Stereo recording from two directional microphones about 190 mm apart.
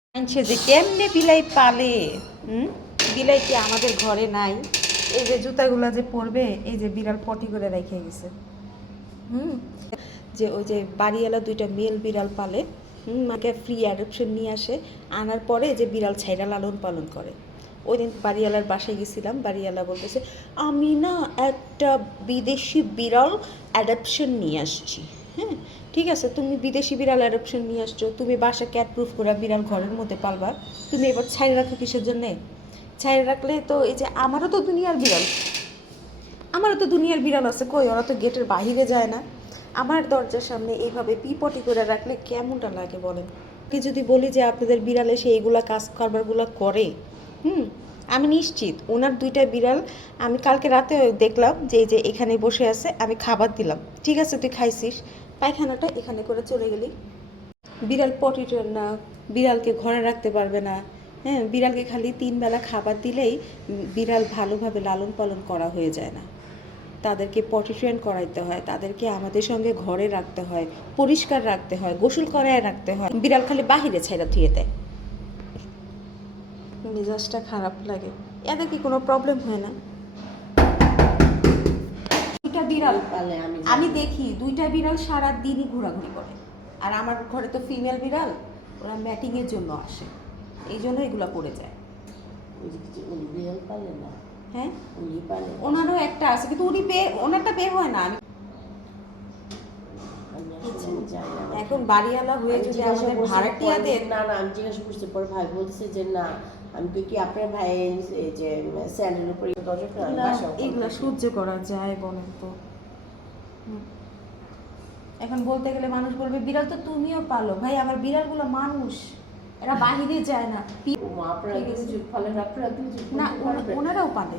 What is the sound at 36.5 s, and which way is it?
A woman's voice, 10° left (ahead or behind).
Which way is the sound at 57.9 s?
25° left (ahead or behind).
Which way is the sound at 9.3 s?
15° left (ahead or behind).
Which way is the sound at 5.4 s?
10° left (ahead or behind).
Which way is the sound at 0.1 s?
35° left (ahead or behind).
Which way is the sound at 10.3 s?
35° left (ahead or behind).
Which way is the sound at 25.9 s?
35° left (ahead or behind).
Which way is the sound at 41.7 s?
20° left (ahead or behind).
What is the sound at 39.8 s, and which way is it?
A woman's voice, 10° left (ahead or behind).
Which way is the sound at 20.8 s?
35° left (ahead or behind).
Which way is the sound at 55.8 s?
20° left (ahead or behind).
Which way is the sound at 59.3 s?
30° left (ahead or behind).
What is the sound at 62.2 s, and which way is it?
A woman's voice, 35° left (ahead or behind).